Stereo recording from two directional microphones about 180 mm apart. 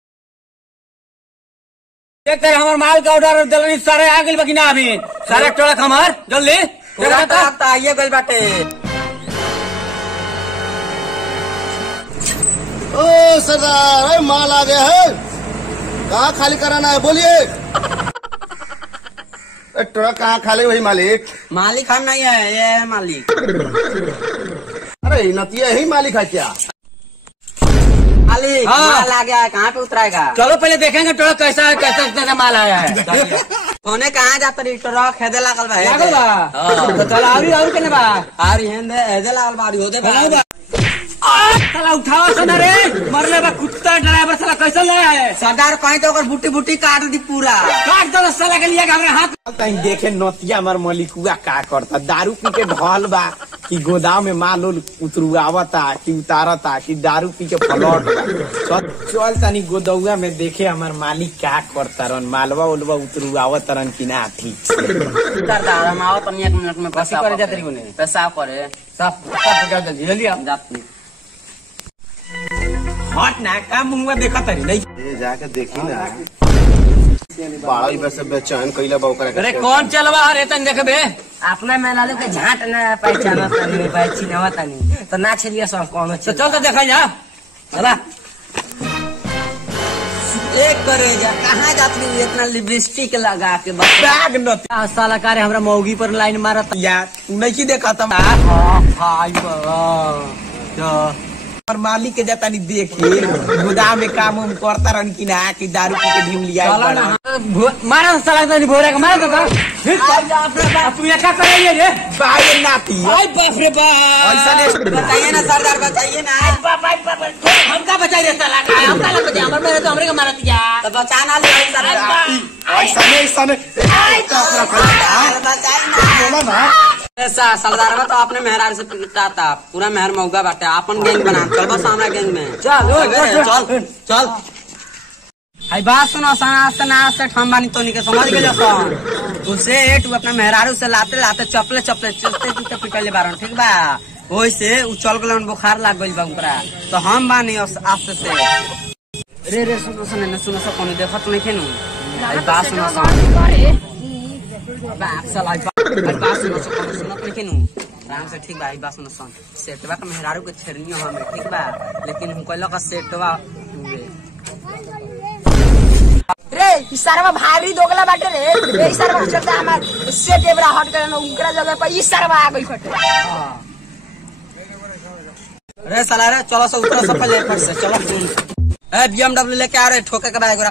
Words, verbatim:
देख तेरे हमारे माल का ऑर्डर दिलनी सारे आ गइल बाकी ना अभी सारे टोला हमार जल्दी पूरा तो आइए गइल बाटे। ओ सरदार माल आ गया है, कहाँ खाली कराना है बोलिए। ट्रक कहाँ खाली वही मालिक? मालिक हम नहीं है, ये है मालिक। अरे नतिया ही मालिक है क्या? मालिक हाँ। माल आ गया है, कहाँ पे उतराएगा? चलो पहले देखेंगे ट्रक कैसा है, कैसा कैसा माल आया है। सोने कहाँ जाता रही ट्रक हेदे लागल बा लागल बा तो चल आरी आरी केने बा आरी हेदे हेदे लागल बा आरी होदे बा साला उठाओ सोना रे मरले बा कुत्ता ड्राइवर साला कैसा ले है सरदार कहीं तो ओकर बुटी बुटी काट दी पूरा काट दो साला के लिए हमरा हाथ कहीं देखे नतिया हमर मलिकुआ का करता दारू पी के ढल बा कि गोदाम में माल उतरुआवता कि उतारता कि दारू पी के पलट बा चल तनी गोदौआ में देखे हमार मालिक क्या करता रन मालवा उलवा उतरुआवत रन कि ना ठीक सरदार हम आओ तनी एक मिनट में बस करे जातरी कोने पेशाब करे साफ साफ कर जल्दी जल्दी हम जात हट ना का मुंहवा देखा तरी नहीं ए जाके देखी ना बाड़ा ही बस बेचैन कइला बा ओकरा अरे कौन चलवा रे तन देखबे अपना मेलाले के झाट ना पहचाना तनी पहचानवा तनी तो ना छलिया सब कौन तो चल तो देखा जा चला एक करे जा कहां जातली इतना लिपस्टिक लगा के बैग न साला करे हमरा मौगी पर लाइन मारत यार तू नहीं की देखा त हां भाई बा और मालिक के जाता नहीं देखे गोदाम में काम हम करता रन की ना कि दारू पी के ढीम लिया मारा साला नहीं भोरे का मार दो तू ये क्या कर रही है रे भाई नाती ओए बाप रे बाप ऐसा नहीं बताइए ना सरदार बताइए ना बाप बाप हम का बचाई साला हम का बचाई हमर मेरे तो हमरे का मार दिया तो बचाना ले सरदार ऐसा नहीं ऐसा नहीं बताइए ना ऐसा सरदार में तो अपने मेहरार से पिटता था पूरा मेहर मौका बाटे अपन गैंग बना चल बस हमारा गैंग में चल चल चल हाय बात सुनो सना सना से हम बानी तो निके समझ गए जो उसे तू अपने मेहरारू से लाते लाते चपले चपले चलते चलते पिटले बारन ठीक बा ओइसे उ चल गलन बुखार लाग गइल बा उनकरा तो हम बानी आस्ते से रे रे सुनो सुनो सुनो सब कोने देखत नहीं केनु हाय बात सुनो सना बाप साला बात सुनो सुनो सुनो लेकिन आराम से ठीक भाई बात सुनो सुन सेटवा का मेहरारू के छेड़नी हम ठीक बा लेकिन हम कहलो का सेटवा रे इशारा भारी दोगला बाटे रे रे इशारा चलता हमार सेट एबरा हट करन उनकरा जगह पर इशारा आ गई फटे रे साला रे चलो सब उतरो सब पहले फट से चलो ए बीएमडब्ल्यू लेके आ रे ठोके के भाई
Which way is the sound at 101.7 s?
Centre (ahead or behind).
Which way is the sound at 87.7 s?
Centre (ahead or behind).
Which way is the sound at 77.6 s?
10° left (ahead or behind).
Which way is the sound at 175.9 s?
15° left (ahead or behind).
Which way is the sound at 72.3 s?
Centre (ahead or behind).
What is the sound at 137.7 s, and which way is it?
A man's voice, 15° left (ahead or behind).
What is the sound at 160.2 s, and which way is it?
Speech, 15° left (ahead or behind).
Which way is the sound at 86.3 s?
10° left (ahead or behind).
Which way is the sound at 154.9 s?
5° right (ahead or behind).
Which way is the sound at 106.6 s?
25° left (ahead or behind).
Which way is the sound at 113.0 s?
30° left (ahead or behind).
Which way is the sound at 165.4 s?
Centre (ahead or behind).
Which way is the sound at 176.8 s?
Centre (ahead or behind).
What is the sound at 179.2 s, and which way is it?
Speech, 15° left (ahead or behind).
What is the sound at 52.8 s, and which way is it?
Speech, 25° left (ahead or behind).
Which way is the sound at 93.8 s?
Centre (ahead or behind).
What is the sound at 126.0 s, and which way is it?
Speech, centre (ahead or behind).